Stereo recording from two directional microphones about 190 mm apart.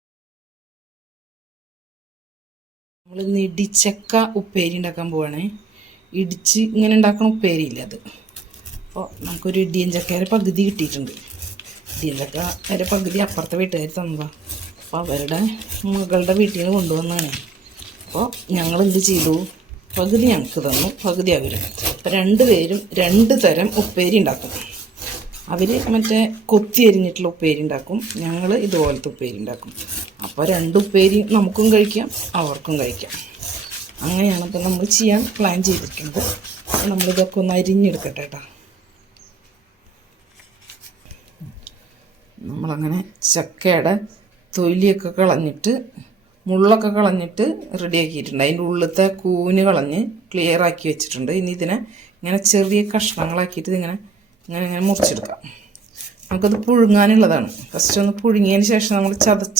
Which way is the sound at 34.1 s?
40° right (ahead or behind).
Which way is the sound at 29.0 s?
40° right (ahead or behind).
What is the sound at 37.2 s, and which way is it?
Speech, 45° right (ahead or behind).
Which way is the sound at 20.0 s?
40° right (ahead or behind).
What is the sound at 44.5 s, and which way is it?
Speech, 35° right (ahead or behind).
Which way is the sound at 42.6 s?
20° right (ahead or behind).